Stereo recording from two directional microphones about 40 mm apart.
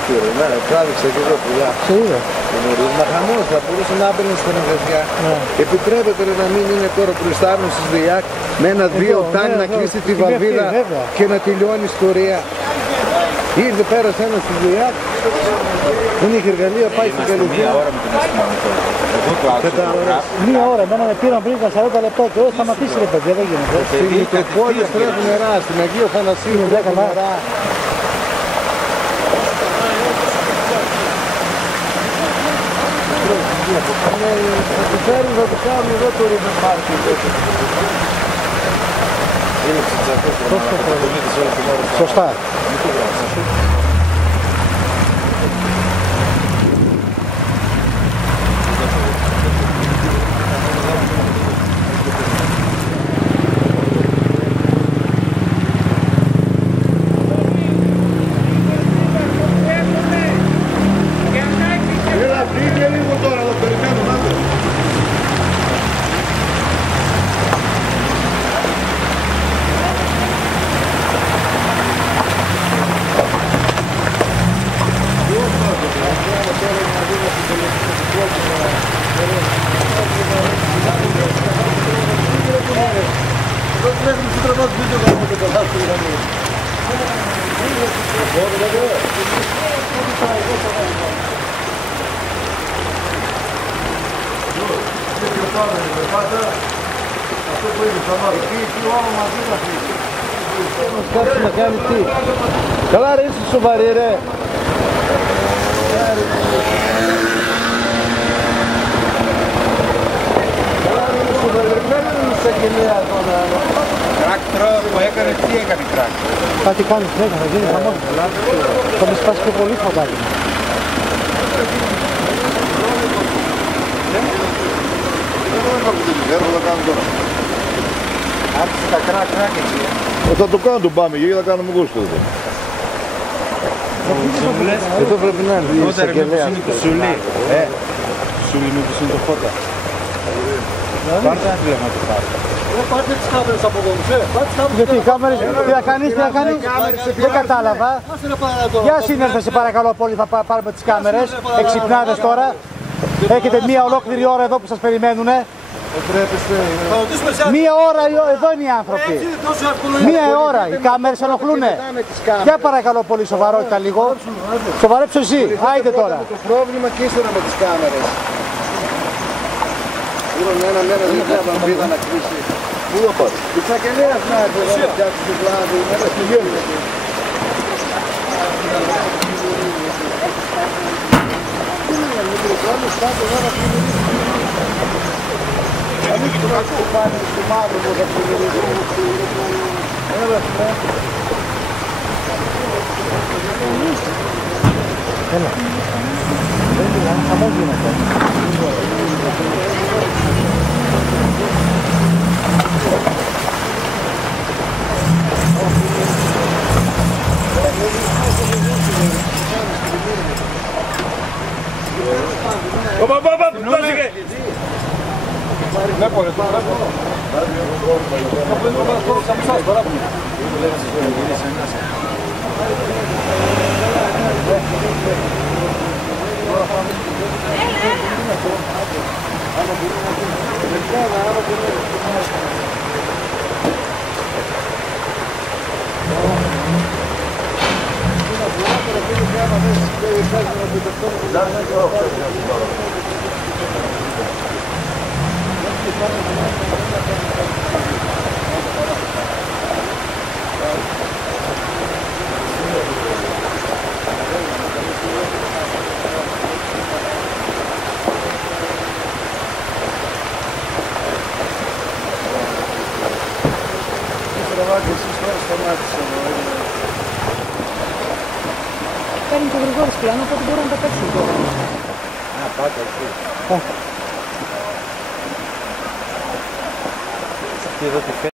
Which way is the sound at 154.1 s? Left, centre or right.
Centre.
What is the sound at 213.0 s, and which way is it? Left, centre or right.
A man's voice, right.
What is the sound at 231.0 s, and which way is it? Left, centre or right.
Speech, centre.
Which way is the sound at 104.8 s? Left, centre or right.
Centre.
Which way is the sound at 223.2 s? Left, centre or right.
Centre.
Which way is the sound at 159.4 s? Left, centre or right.
Centre.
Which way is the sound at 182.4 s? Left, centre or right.
Centre.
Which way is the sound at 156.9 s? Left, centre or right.
Centre.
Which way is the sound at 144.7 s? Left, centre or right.
Centre.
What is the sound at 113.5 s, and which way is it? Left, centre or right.
Vehicle, centre.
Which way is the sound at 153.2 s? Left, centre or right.
Centre.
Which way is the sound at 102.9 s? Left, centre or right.
Right.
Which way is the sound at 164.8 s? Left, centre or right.
Right.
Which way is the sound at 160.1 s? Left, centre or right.
Centre.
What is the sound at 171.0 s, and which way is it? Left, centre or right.
Speech, centre.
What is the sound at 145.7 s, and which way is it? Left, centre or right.
A man's voice, centre.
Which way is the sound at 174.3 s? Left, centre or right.
Centre.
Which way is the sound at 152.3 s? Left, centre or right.
Centre.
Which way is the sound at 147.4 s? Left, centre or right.
Centre.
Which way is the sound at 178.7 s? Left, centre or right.
Centre.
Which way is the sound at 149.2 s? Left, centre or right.
Centre.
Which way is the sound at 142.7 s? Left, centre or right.
Centre.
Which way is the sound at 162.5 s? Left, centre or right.
Right.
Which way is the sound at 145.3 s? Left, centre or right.
Centre.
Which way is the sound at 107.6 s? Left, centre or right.
Right.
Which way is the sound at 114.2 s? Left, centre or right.
Centre.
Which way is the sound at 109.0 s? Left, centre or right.
Centre.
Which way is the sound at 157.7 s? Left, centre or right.
Centre.